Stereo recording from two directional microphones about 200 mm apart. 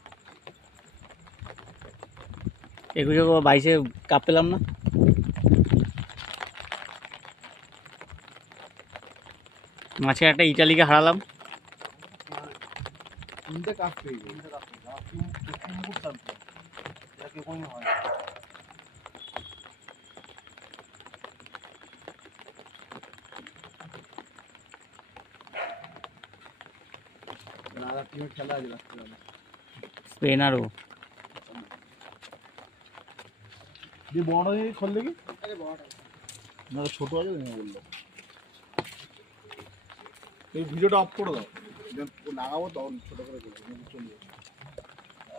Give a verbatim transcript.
একুশে বাইশে কাপ পেলাম না। মাঝে একটা ইটালিকে হারালাম। স্পেন আরও বড় খোললে কি না ছোট আছে বললো এই ভিডিওটা অফ করে দাও লাগাবো তখন ছোট করে চলে যাবে।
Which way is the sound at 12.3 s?
25° right (ahead or behind).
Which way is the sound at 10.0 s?
Centre (ahead or behind).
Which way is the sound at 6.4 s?
Centre (ahead or behind).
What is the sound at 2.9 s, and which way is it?
Speech, 10° left (ahead or behind).